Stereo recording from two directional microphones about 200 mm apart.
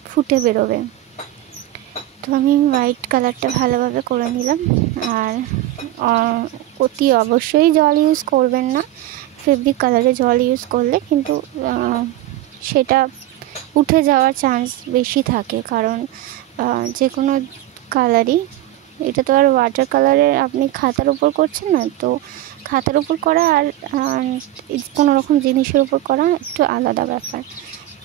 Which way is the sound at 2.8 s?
45° right (ahead or behind).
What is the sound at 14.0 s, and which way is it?
Speech, 45° right (ahead or behind).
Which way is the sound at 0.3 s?
40° right (ahead or behind).